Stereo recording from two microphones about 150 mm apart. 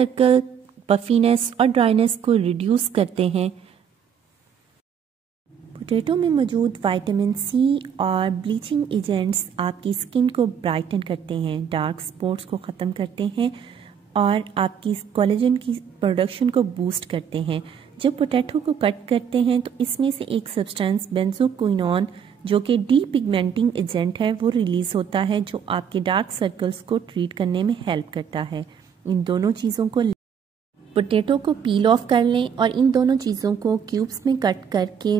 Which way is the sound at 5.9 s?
35° right (ahead or behind).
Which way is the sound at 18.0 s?
35° right (ahead or behind).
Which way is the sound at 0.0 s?
40° right (ahead or behind).